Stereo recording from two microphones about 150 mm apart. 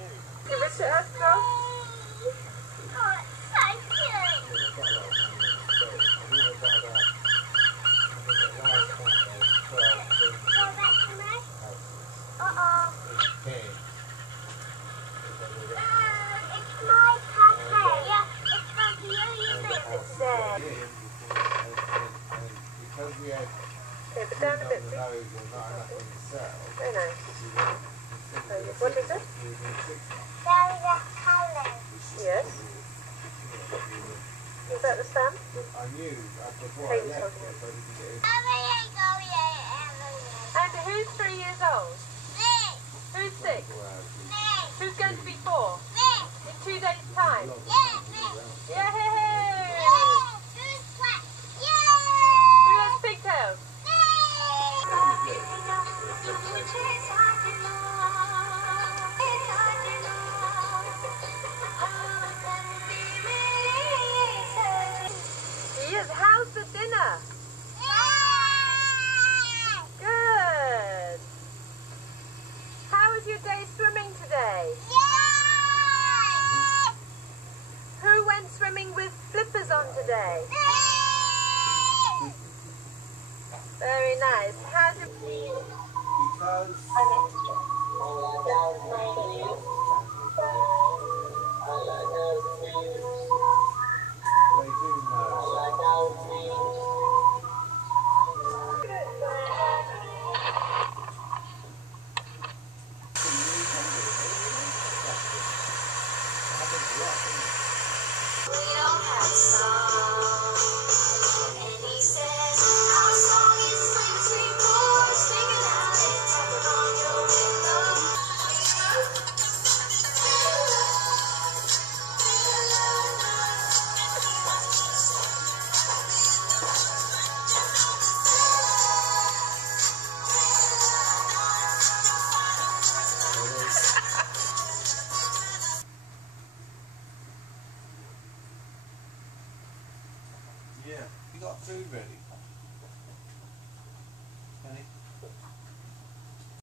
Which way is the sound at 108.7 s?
25° right (ahead or behind).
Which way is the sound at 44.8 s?
25° right (ahead or behind).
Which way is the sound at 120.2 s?
25° right (ahead or behind).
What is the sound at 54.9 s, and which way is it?
Music, 25° right (ahead or behind).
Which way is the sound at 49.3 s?
25° right (ahead or behind).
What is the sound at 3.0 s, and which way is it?
Dog, 30° right (ahead or behind).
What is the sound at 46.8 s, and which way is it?
Speech, 30° right (ahead or behind).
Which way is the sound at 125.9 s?
30° right (ahead or behind).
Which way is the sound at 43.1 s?
25° right (ahead or behind).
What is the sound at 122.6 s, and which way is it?
Music, 30° right (ahead or behind).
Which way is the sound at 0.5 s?
25° right (ahead or behind).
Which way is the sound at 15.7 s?
30° right (ahead or behind).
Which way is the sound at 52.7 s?
25° right (ahead or behind).